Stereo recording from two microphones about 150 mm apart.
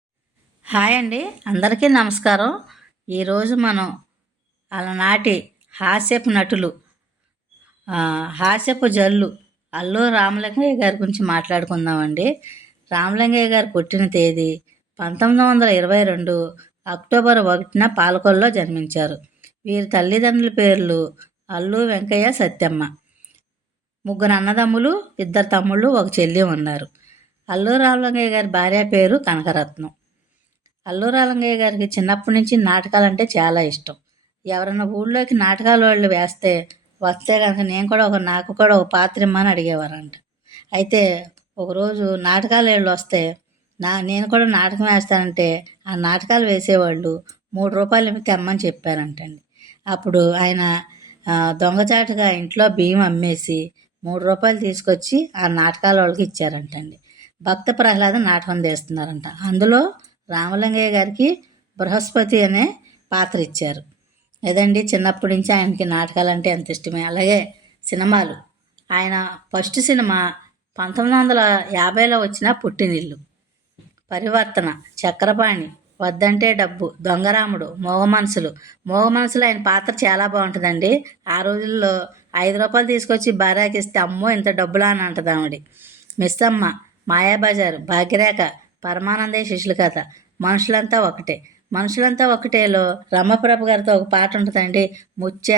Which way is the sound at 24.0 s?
15° right (ahead or behind).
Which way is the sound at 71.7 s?
20° right (ahead or behind).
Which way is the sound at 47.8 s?
20° right (ahead or behind).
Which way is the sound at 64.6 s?
25° right (ahead or behind).